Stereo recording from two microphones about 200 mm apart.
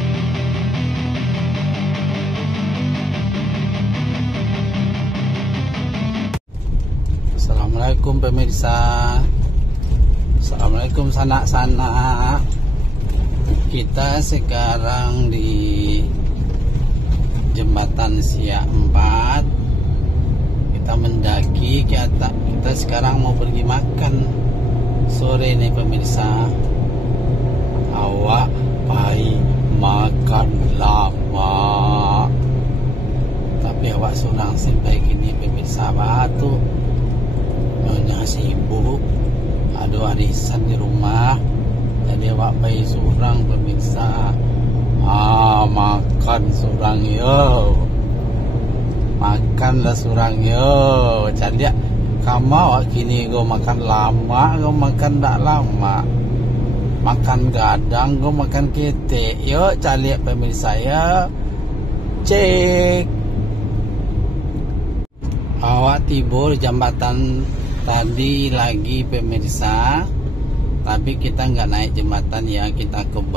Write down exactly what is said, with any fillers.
Assalamualaikum pemirsa. Assalamualaikum sanak-sanak. Kita sekarang di Jembatan Siak empat. Kita mendaki kita, kita sekarang mau pergi makan sore nih pemirsa. Awak baik makan lama, tapi awak senang sampai gini pemirsa. Batu nyonya sibuk, ada arisan di rumah, jadi awak bayi surang pemirsa. Ah, makan surang yo, makanlah surang yo. Jadi kamu awak kini go makan lama, go makan tak lama, makan gadang, go makan ketek. Yo, cari pemirsa ya, cek. Awak tibur jembatan tadi lagi pemirsa, tapi kita nggak naik jembatan ya, kita ke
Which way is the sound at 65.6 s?
35° right (ahead or behind).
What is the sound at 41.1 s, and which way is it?
Vehicle, 25° right (ahead or behind).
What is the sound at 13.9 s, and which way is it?
Speech, 25° right (ahead or behind).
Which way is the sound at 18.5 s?
35° right (ahead or behind).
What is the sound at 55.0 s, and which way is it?
Speech, 25° right (ahead or behind).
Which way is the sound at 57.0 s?
25° right (ahead or behind).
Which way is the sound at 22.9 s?
35° right (ahead or behind).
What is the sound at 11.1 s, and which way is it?
Speech, 25° right (ahead or behind).